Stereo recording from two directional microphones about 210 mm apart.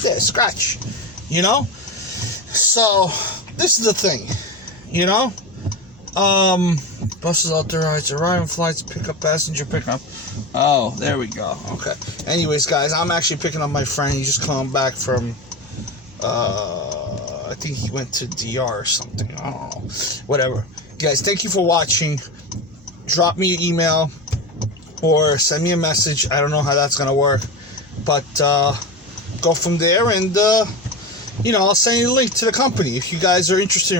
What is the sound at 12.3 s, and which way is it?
Speech, 20° left (ahead or behind).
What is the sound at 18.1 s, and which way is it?
Speech, 20° left (ahead or behind).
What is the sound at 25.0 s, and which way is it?
Speech, 15° left (ahead or behind).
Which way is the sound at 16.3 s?
15° left (ahead or behind).